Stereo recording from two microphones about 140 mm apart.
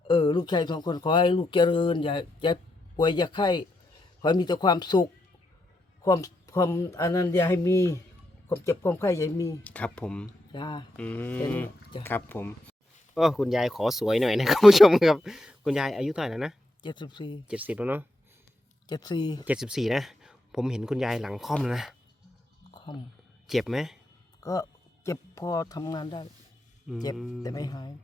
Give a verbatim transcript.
เออลูกชายสองคนขอให้ลูกเจริญอย่าอย่าป่วยอย่าไข้ขอให้มีแต่ความสุขความความอันนั้นอย่าให้มีความเจ็บความไข้อย่าให้มีครับผมจ้าอืมครับผมก็คุณยายขอสวยหน่อยนะครับผู้ชมครับคุณยายอายุเท่าไหร่แล้วนะเจ็ดสิบสี่เจ็ดสิบแล้วเนาะเจ็ดสี่เจ็ดสิบสี่นะผมเห็นคุณยายหลังค่อมนะค่อมเจ็บไหมก็เจ็บพอทำงานได้เจ็บแต่ไม่หาย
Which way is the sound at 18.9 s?
30° left (ahead or behind).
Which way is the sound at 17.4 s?
10° right (ahead or behind).